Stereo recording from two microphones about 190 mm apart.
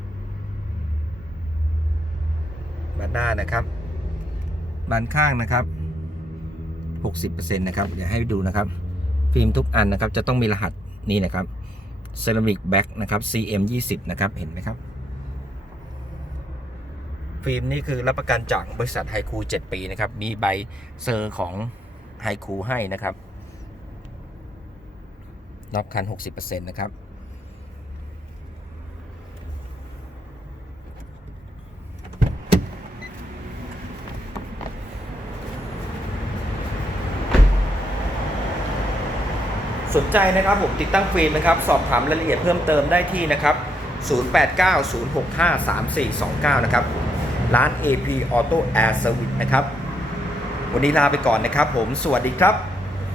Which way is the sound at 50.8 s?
5° left (ahead or behind).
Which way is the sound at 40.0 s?
10° right (ahead or behind).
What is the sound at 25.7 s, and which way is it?
A man's voice, 50° left (ahead or behind).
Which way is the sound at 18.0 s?
Centre (ahead or behind).